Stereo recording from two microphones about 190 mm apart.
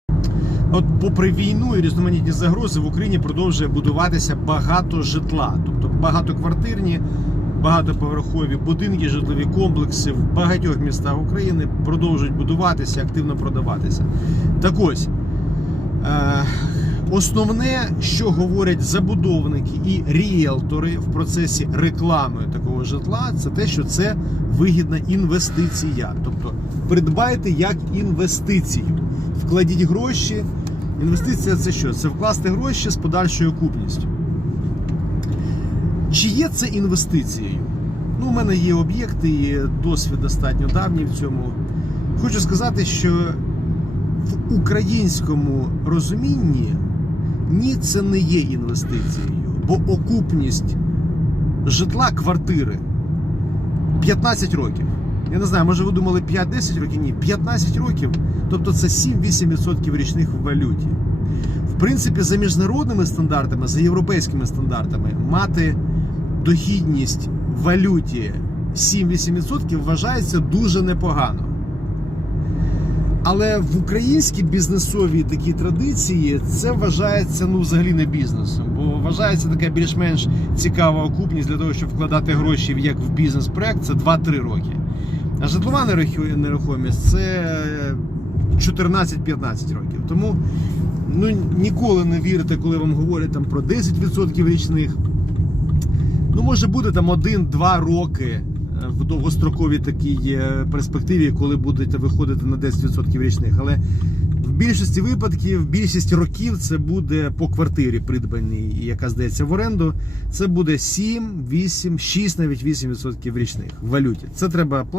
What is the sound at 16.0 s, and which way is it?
Speech, 15° left (ahead or behind).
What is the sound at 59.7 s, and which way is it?
Speech, 15° left (ahead or behind).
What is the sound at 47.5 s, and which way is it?
Speech, 20° left (ahead or behind).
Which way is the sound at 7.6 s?
15° left (ahead or behind).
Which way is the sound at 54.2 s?
15° left (ahead or behind).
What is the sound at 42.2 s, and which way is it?
Speech, 20° left (ahead or behind).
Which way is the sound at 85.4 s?
20° left (ahead or behind).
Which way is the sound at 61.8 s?
20° left (ahead or behind).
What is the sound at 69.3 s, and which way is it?
Speech, 20° left (ahead or behind).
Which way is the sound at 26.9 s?
15° left (ahead or behind).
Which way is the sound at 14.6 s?
15° left (ahead or behind).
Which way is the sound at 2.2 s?
15° left (ahead or behind).